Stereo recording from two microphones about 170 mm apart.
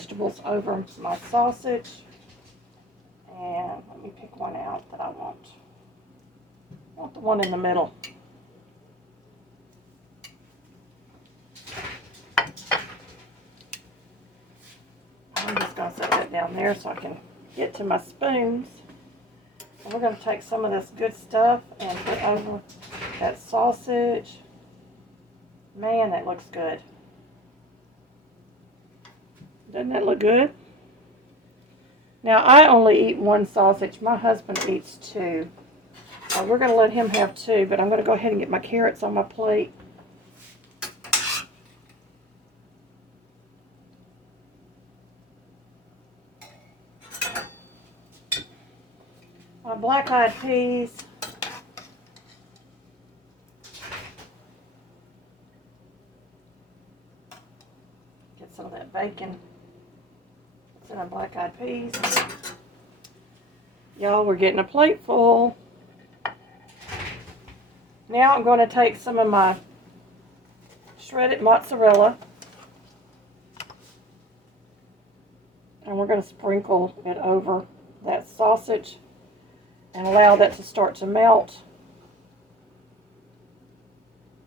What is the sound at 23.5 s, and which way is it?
Speech, 30° right (ahead or behind).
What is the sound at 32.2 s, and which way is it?
Speech, 35° right (ahead or behind).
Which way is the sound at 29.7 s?
40° right (ahead or behind).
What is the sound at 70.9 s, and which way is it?
A woman's voice, 35° right (ahead or behind).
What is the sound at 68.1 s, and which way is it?
Speech, 25° right (ahead or behind).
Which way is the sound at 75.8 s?
25° right (ahead or behind).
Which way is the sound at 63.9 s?
35° right (ahead or behind).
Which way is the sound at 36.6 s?
30° right (ahead or behind).